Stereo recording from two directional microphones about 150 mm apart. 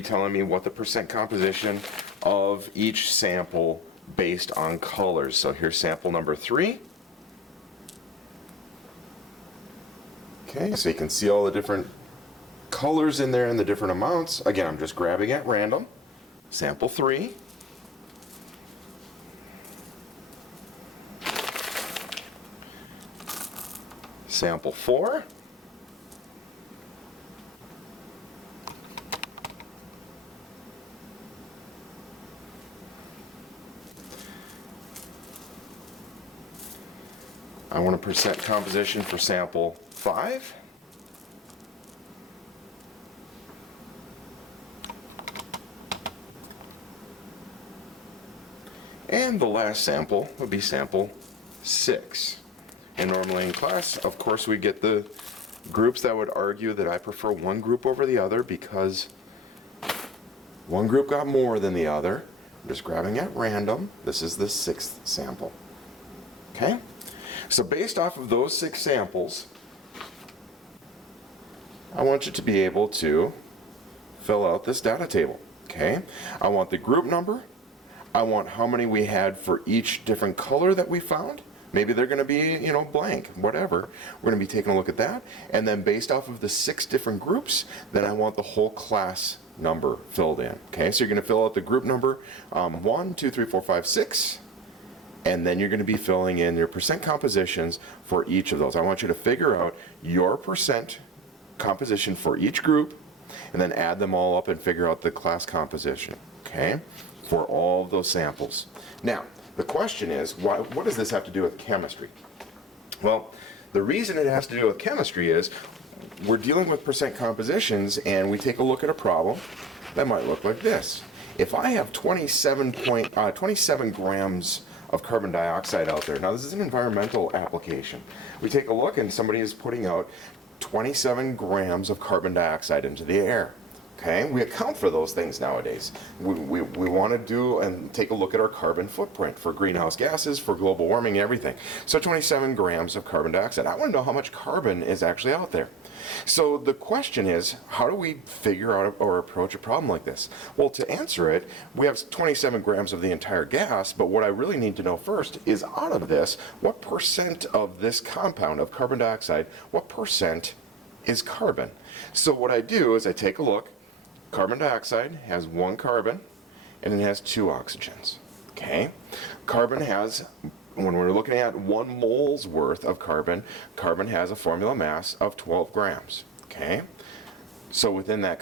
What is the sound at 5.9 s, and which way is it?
Speech, 20° right (ahead or behind).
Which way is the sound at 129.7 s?
Centre (ahead or behind).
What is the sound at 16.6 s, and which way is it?
Speech, 50° left (ahead or behind).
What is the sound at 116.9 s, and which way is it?
Speech, centre (ahead or behind).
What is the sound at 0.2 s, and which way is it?
Speech, 50° left (ahead or behind).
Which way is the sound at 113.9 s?
5° left (ahead or behind).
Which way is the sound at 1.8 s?
Centre (ahead or behind).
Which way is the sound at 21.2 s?
Centre (ahead or behind).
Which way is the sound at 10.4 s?
Centre (ahead or behind).